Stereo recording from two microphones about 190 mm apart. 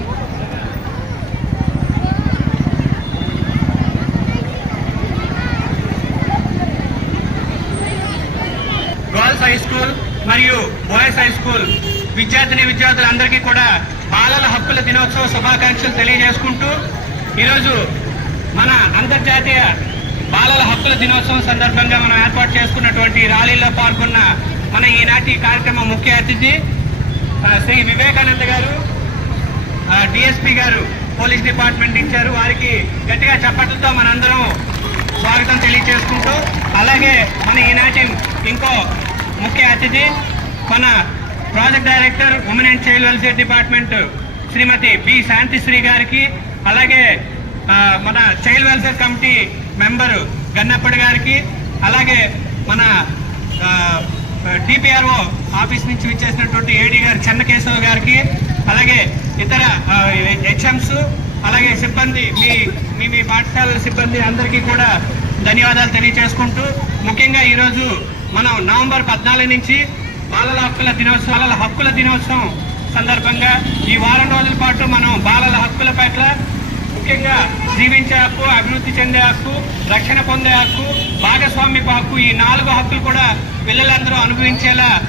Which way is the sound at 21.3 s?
35° left (ahead or behind).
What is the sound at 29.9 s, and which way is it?
Speech, 40° left (ahead or behind).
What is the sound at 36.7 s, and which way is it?
Speech, 40° left (ahead or behind).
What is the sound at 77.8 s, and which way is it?
A man's voice, 45° left (ahead or behind).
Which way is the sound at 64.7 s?
40° left (ahead or behind).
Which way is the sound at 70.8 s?
45° left (ahead or behind).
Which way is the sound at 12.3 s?
45° left (ahead or behind).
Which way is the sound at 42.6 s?
45° left (ahead or behind).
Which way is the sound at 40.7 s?
35° left (ahead or behind).